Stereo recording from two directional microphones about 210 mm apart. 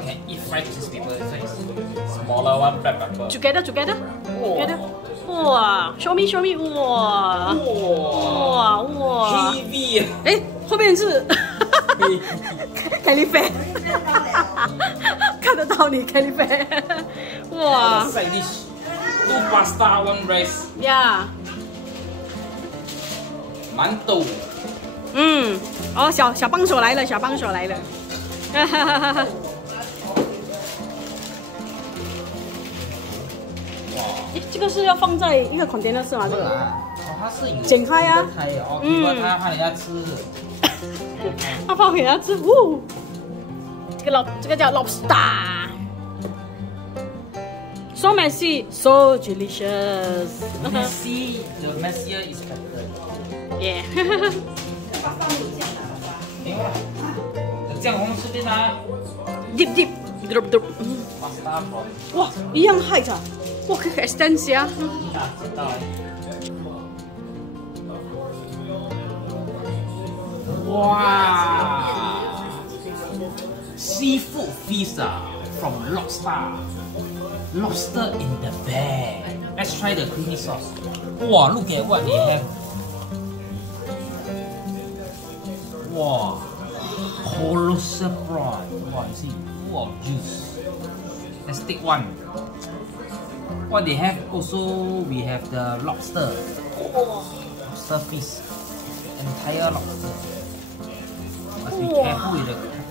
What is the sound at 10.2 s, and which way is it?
Chuckle, 5° right (ahead or behind).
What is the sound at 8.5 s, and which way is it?
A woman's voice, centre (ahead or behind).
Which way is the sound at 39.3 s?
20° right (ahead or behind).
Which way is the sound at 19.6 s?
25° right (ahead or behind).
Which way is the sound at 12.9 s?
15° right (ahead or behind).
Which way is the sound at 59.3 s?
10° right (ahead or behind).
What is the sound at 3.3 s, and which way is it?
Speech, 10° right (ahead or behind).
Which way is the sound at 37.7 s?
15° left (ahead or behind).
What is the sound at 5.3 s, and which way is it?
A woman's voice, 5° right (ahead or behind).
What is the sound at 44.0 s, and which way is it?
A woman's voice, centre (ahead or behind).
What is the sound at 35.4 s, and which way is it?
A woman's voice, 15° left (ahead or behind).